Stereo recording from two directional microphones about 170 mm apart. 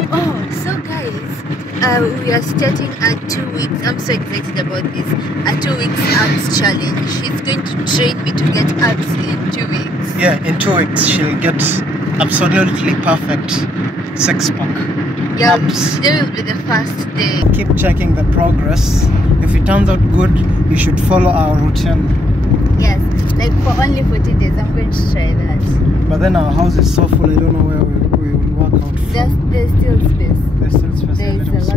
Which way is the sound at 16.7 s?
25° left (ahead or behind).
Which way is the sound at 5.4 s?
25° left (ahead or behind).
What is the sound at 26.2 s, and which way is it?
Speech, centre (ahead or behind).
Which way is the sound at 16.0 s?
25° left (ahead or behind).